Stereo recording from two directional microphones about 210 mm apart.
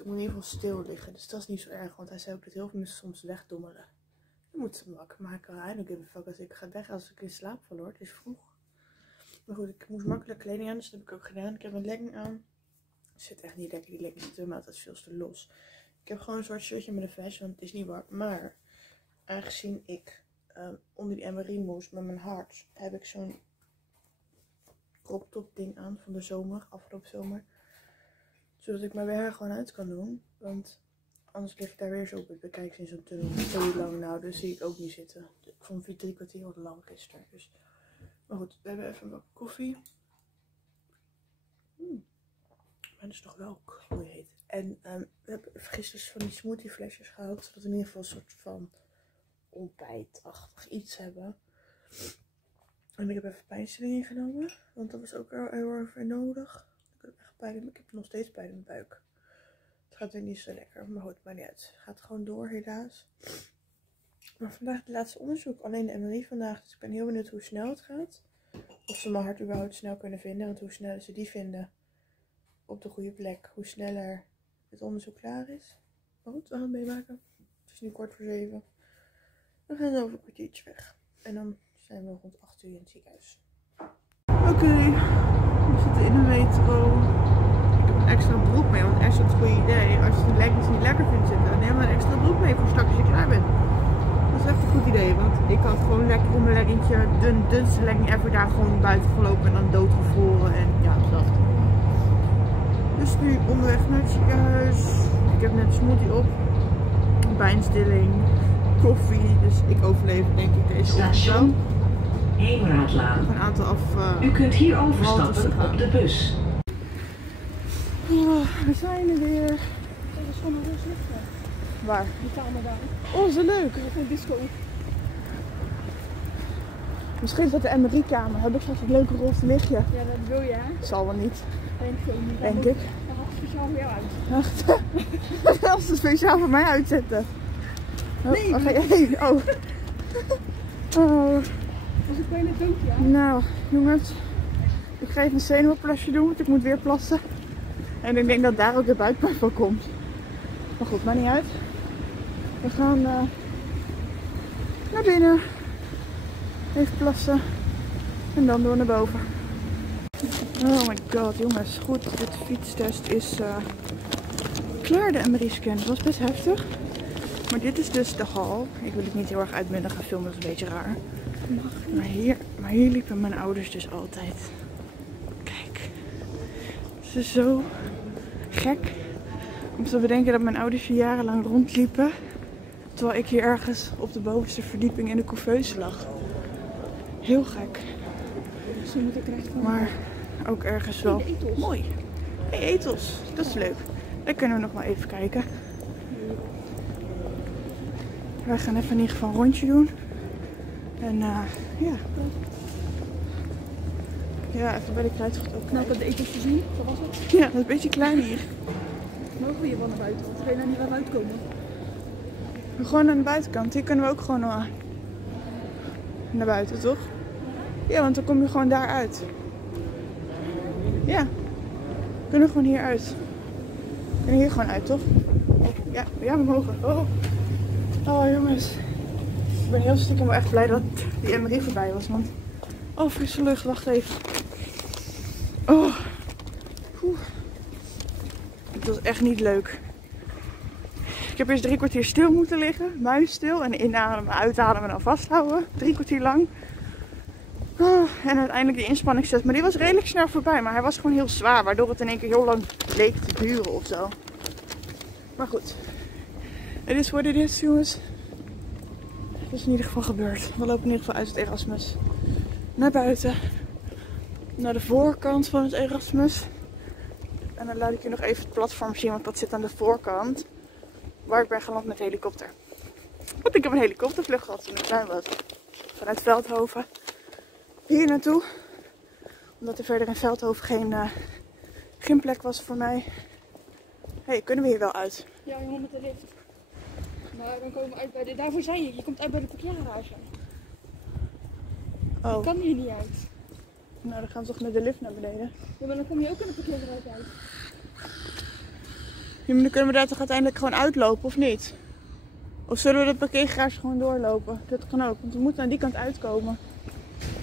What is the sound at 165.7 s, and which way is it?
Speech, 25° left (ahead or behind).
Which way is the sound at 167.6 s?
10° left (ahead or behind).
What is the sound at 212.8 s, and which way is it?
Speech, 20° left (ahead or behind).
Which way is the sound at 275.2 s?
35° left (ahead or behind).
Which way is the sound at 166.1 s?
5° left (ahead or behind).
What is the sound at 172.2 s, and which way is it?
Speech, 10° left (ahead or behind).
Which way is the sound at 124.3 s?
50° left (ahead or behind).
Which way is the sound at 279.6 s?
20° left (ahead or behind).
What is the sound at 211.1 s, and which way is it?
Speech, 55° right (ahead or behind).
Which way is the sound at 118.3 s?
Centre (ahead or behind).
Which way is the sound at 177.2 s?
10° left (ahead or behind).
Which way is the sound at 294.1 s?
25° left (ahead or behind).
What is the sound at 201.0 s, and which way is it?
Speech, 10° left (ahead or behind).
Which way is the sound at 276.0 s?
10° left (ahead or behind).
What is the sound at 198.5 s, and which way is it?
Speech, 15° left (ahead or behind).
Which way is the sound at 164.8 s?
Centre (ahead or behind).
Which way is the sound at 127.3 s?
20° left (ahead or behind).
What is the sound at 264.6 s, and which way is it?
Speech, 5° left (ahead or behind).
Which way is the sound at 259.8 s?
10° left (ahead or behind).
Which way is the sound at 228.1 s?
20° left (ahead or behind).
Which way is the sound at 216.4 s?
15° left (ahead or behind).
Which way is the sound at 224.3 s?
15° left (ahead or behind).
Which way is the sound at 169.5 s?
5° left (ahead or behind).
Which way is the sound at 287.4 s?
40° left (ahead or behind).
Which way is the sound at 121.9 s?
15° left (ahead or behind).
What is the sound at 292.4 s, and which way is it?
Speech, 35° left (ahead or behind).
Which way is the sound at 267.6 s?
15° left (ahead or behind).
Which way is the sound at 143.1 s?
15° left (ahead or behind).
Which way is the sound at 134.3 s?
20° left (ahead or behind).